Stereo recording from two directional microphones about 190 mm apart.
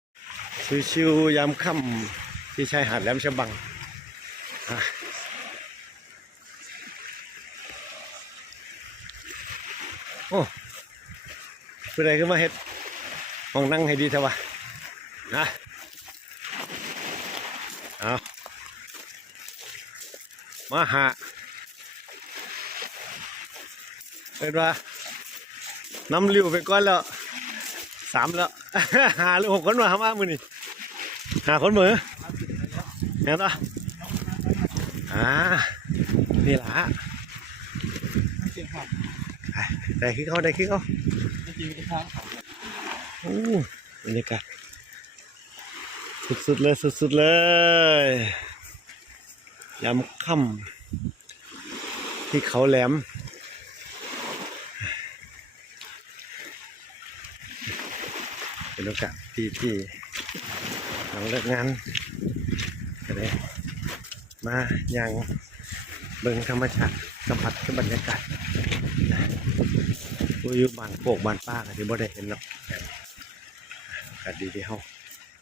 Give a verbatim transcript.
ชิวๆยามค่ำที่ชายหาดแหลมฉบังโอ้เป็นไรขึ้นมาเฮ็ดห้องนั่งให้ดีเถอะวะนะเอามาหาเป็นว่าน้ำริ้วไปก้อนแล้วสามแล้วหาหรือหกคนมาทำมามือนี่หาคนมือเห็นปะอ่านี่ละได้ขี้เขาได้ขี้เขาโอ้บรรยากาศสุดๆเลยสุดๆเลยยามค่ำที่เขาแหลมเป็นโอกาสที่ที่หลังเลิกงานก็ได้มาอย่างเบิ่งธรรมชาติสัมผัสกับบรรยากาศผู้อยู่บ้านโปกบ้านป้าก็ที่บ่ได้เห็นหรอกอากาศดีที่เฮา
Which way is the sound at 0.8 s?
20° right (ahead or behind).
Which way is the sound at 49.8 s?
35° right (ahead or behind).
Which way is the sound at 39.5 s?
15° right (ahead or behind).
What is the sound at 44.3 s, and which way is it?
Speech, 35° right (ahead or behind).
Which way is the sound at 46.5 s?
40° right (ahead or behind).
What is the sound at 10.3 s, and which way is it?
Speech, 20° right (ahead or behind).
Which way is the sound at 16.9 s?
40° right (ahead or behind).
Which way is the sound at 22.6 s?
50° right (ahead or behind).